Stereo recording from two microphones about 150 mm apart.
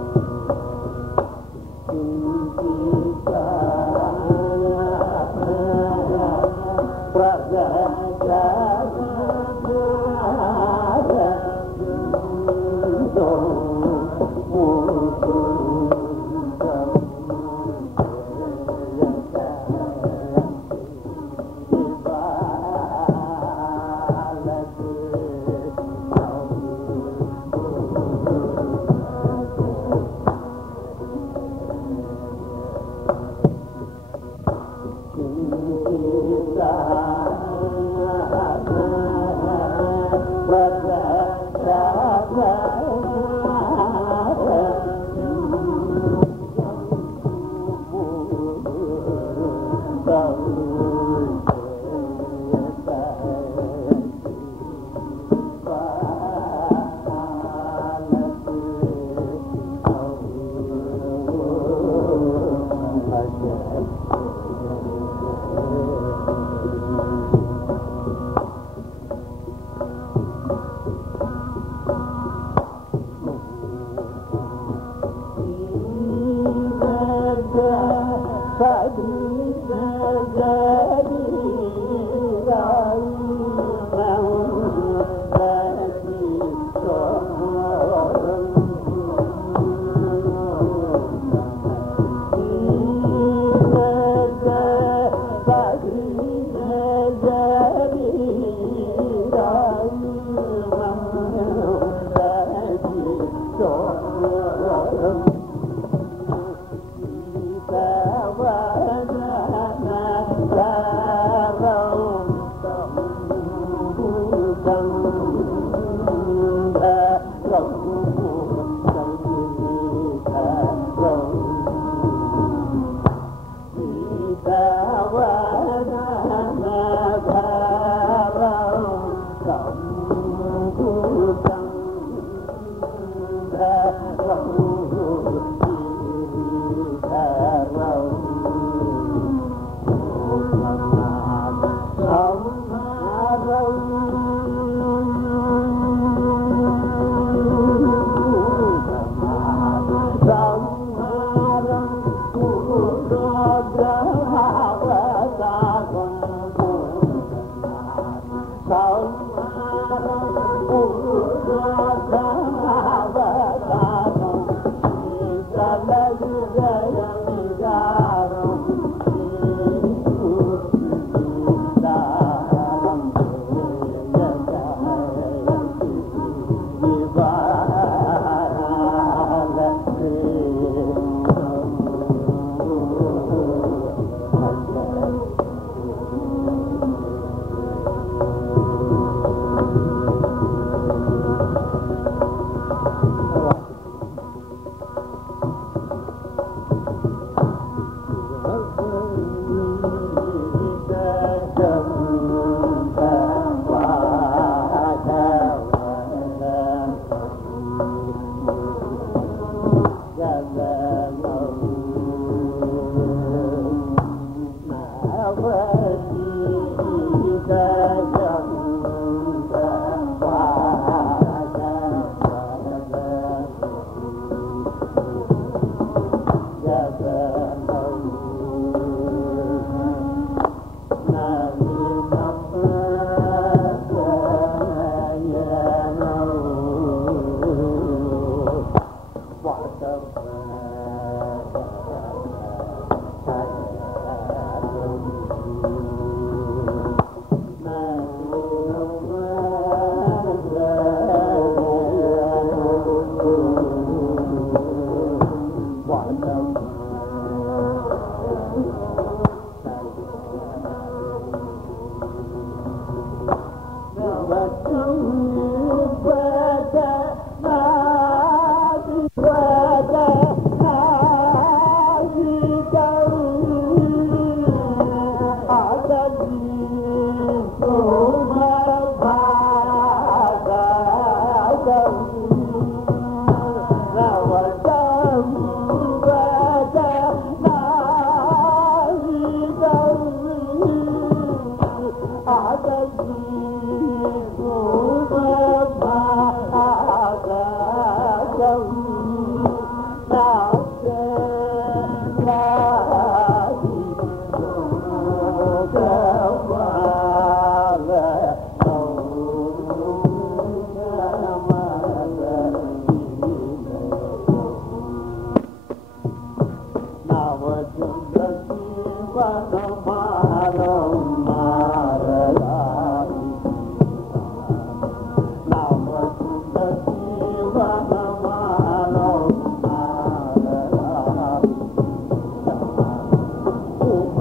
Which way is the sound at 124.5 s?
35° left (ahead or behind).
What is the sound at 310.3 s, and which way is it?
Music, 35° left (ahead or behind).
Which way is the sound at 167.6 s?
30° left (ahead or behind).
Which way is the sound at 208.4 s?
30° left (ahead or behind).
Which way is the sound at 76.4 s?
30° left (ahead or behind).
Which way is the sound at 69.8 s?
35° left (ahead or behind).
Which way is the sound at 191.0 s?
35° left (ahead or behind).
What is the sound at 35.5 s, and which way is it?
Music, 35° left (ahead or behind).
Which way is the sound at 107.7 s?
35° left (ahead or behind).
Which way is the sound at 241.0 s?
35° left (ahead or behind).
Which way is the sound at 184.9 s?
35° left (ahead or behind).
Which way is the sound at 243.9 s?
30° left (ahead or behind).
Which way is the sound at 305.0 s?
40° left (ahead or behind).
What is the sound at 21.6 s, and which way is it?
Music, 35° left (ahead or behind).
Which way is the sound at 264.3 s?
30° left (ahead or behind).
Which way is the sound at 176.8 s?
35° left (ahead or behind).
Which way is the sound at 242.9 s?
30° left (ahead or behind).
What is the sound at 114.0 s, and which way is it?
Music, 35° left (ahead or behind).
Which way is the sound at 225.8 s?
30° left (ahead or behind).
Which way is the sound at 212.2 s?
35° left (ahead or behind).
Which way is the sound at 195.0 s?
30° left (ahead or behind).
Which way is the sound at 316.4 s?
35° left (ahead or behind).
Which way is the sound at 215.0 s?
30° left (ahead or behind).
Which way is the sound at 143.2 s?
35° left (ahead or behind).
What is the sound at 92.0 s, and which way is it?
Music, 35° left (ahead or behind).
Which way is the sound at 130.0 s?
30° left (ahead or behind).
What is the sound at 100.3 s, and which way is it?
Insect, 35° left (ahead or behind).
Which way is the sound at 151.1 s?
35° left (ahead or behind).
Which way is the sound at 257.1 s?
30° left (ahead or behind).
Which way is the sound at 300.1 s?
35° left (ahead or behind).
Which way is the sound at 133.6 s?
35° left (ahead or behind).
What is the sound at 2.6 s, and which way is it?
Music, 35° left (ahead or behind).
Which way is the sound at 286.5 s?
35° left (ahead or behind).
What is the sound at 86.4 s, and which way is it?
Carnatic music, 35° left (ahead or behind).